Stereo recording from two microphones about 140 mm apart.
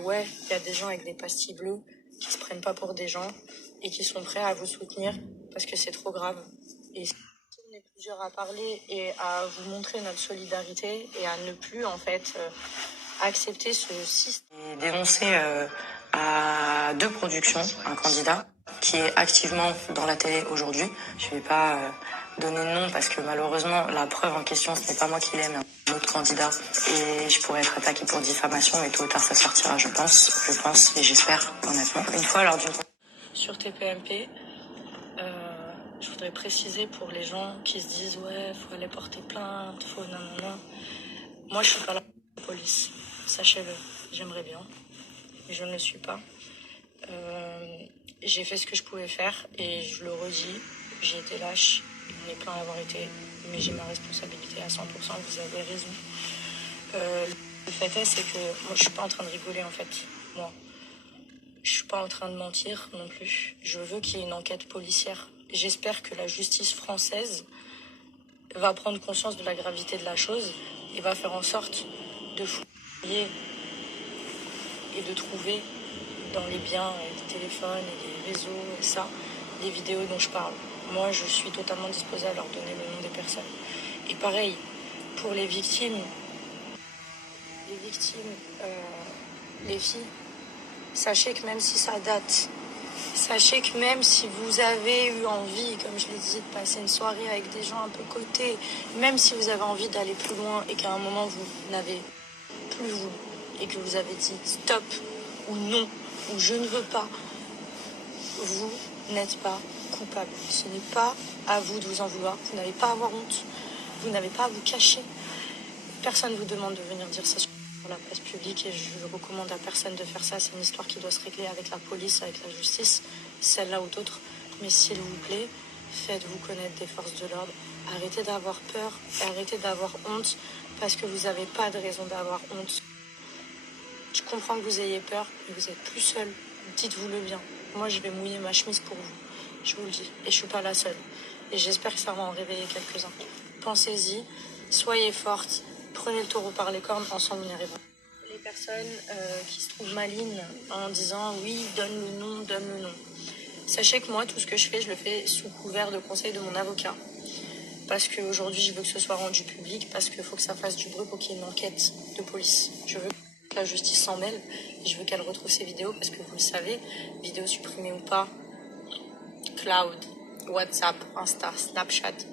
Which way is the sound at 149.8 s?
5° left (ahead or behind).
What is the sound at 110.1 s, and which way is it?
Speech, 15° left (ahead or behind).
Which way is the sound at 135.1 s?
10° left (ahead or behind).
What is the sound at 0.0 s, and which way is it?
A woman's voice, 15° left (ahead or behind).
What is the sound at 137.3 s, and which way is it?
Speech, 5° left (ahead or behind).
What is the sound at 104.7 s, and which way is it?
Speech, centre (ahead or behind).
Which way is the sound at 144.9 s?
10° left (ahead or behind).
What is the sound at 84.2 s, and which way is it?
A man's voice, 5° left (ahead or behind).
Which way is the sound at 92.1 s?
Centre (ahead or behind).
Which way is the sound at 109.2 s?
Centre (ahead or behind).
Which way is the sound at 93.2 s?
10° left (ahead or behind).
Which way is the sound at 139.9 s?
50° left (ahead or behind).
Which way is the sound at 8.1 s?
10° left (ahead or behind).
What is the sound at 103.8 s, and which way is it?
A woman's voice, 25° left (ahead or behind).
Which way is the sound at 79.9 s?
10° left (ahead or behind).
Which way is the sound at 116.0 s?
5° left (ahead or behind).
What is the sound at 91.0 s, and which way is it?
A woman's voice, 15° left (ahead or behind).